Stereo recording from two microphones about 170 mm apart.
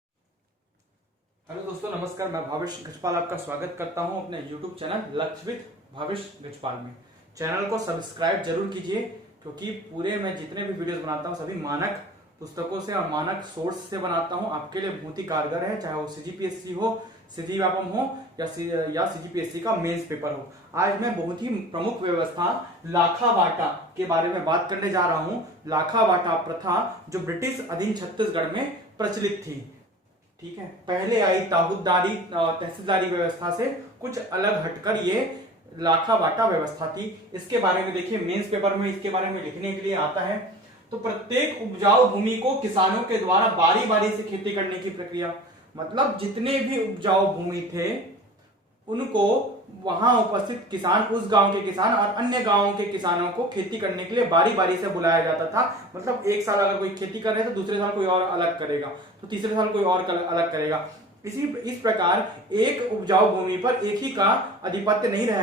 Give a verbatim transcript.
Hello दोस्तों, नमस्कार। मैं भावेश गजपाल आपका स्वागत करता हूं अपने यूट्यूब चैनल लक्ष्य विद भावेश गजपाल में। चैनल को सब्सक्राइब जरूर कीजिए, क्योंकि पूरे मैं जितने भी वीडियोस बनाता हूं सभी मानक पुस्तकों से और मानक सोर्स से बनाता हूं। आपके लिए बहुत ही कारगर है, चाहे वो सीजीपीएससी हो, सीजी व्यापम हो या या सीजीपीएससी का मेंस पेपर हो। आज मैं बहुत ही प्रमुख व्यवस्था लाखावाटा के बारे में बात करने जा रहा हूं। लाखावाटा प्रथा जो ब्रिटिश अधीन छत्तीसगढ़ में प्रचलित थी, ठीक है। पहले आई ताबूतदारी तहसीलदारी व्यवस्था से कुछ अलग हटकर ये लाखावाटा व्यवस्था थी। इसके बारे में देखिए, मेंस पेपर में इसके बारे में लिखने के लिए आता है। तो प्रत्येक उपजाऊ भूमि को किसानों के द्वारा बारी बारी से खेती करने की प्रक्रिया, मतलब जितने भी उपजाऊ भूमि थे उनको वहां उपस्थित किसान, उस गांव के किसान और अन्य गांवों के किसानों को खेती करने के लिए बारी बारी से बुलाया जाता था। मतलब एक साल अगर कोई खेती कर रहे तो दूसरे साल कोई और अलग करेगा, तो तीसरे साल कोई और अलग करेगा। इसी इस प्रकार एक उपजाऊ भूमि पर एक ही का आधिपत्य नहीं रहा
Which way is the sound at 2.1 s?
20° right (ahead or behind).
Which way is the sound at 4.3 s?
30° right (ahead or behind).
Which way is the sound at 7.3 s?
20° right (ahead or behind).